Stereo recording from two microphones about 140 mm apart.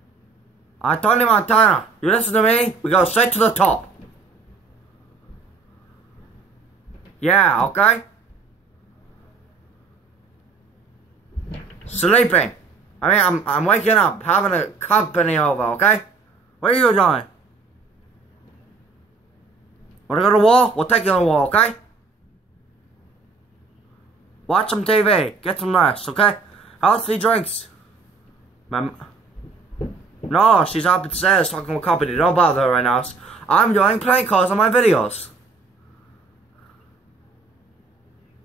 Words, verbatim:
Uh, Tony Montana, you listen to me? We go straight to the top. Yeah, okay? Sleeping. I mean, I'm, I'm waking up, having a company over, okay? Where are you going? Wanna go to the wall? We'll take you to the wall, okay? Watch some T V. Get some rest, okay? Healthy drinks. Mem no, she's up upstairs talking with company. Don't bother her right now. I'm doing prank calls on my videos.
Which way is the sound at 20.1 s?
Centre (ahead or behind).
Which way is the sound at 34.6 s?
50° left (ahead or behind).